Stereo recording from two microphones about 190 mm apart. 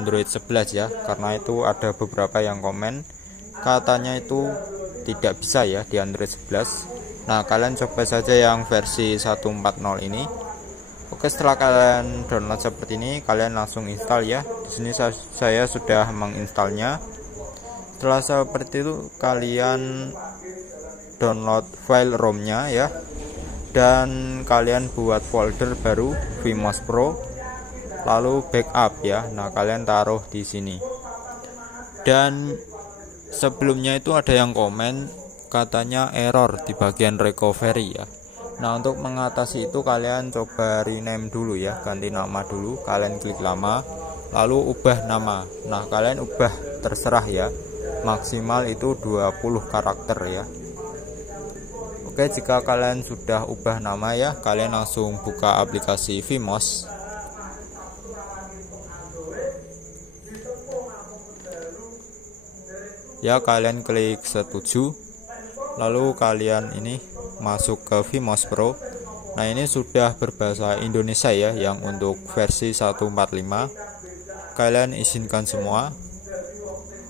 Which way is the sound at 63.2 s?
35° left (ahead or behind).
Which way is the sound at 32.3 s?
15° left (ahead or behind).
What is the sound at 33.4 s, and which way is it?
A man's voice, 40° left (ahead or behind).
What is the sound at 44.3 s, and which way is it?
A man's voice, 40° left (ahead or behind).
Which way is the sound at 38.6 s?
25° left (ahead or behind).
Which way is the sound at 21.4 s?
15° left (ahead or behind).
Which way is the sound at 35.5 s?
45° left (ahead or behind).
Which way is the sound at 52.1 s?
15° left (ahead or behind).